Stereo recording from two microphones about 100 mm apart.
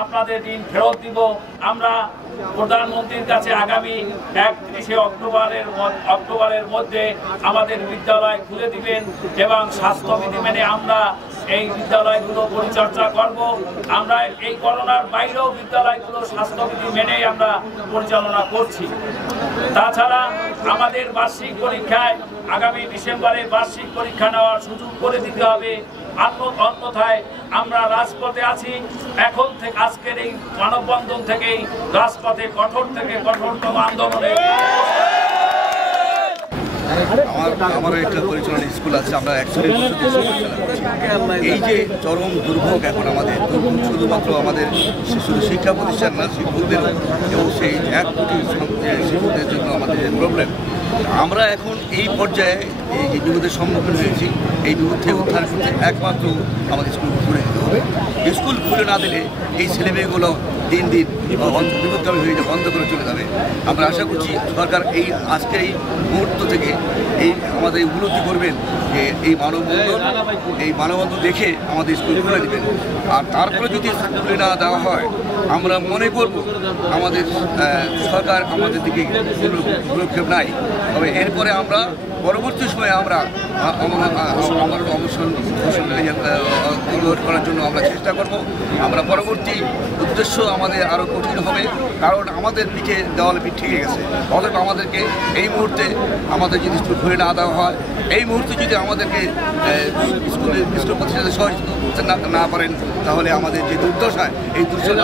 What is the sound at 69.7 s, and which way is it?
A man's voice, 50° right (ahead or behind).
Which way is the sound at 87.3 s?
5° right (ahead or behind).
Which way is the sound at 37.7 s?
Centre (ahead or behind).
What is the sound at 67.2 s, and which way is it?
A man's voice, 5° right (ahead or behind).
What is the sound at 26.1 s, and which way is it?
Speech, 5° right (ahead or behind).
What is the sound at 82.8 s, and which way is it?
Speech, 5° right (ahead or behind).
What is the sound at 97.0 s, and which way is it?
Speech, 5° right (ahead or behind).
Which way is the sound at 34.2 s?
5° left (ahead or behind).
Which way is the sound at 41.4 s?
5° right (ahead or behind).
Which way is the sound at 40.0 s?
35° right (ahead or behind).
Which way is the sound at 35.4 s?
5° left (ahead or behind).